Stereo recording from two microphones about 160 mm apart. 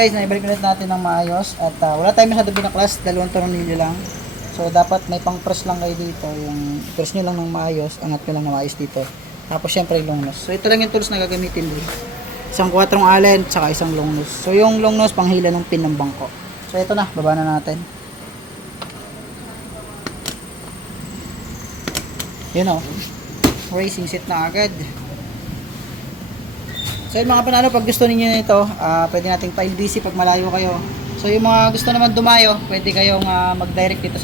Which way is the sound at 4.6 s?
35° right (ahead or behind).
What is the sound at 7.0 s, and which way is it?
Speech, 45° right (ahead or behind).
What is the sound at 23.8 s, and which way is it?
Speech, 70° right (ahead or behind).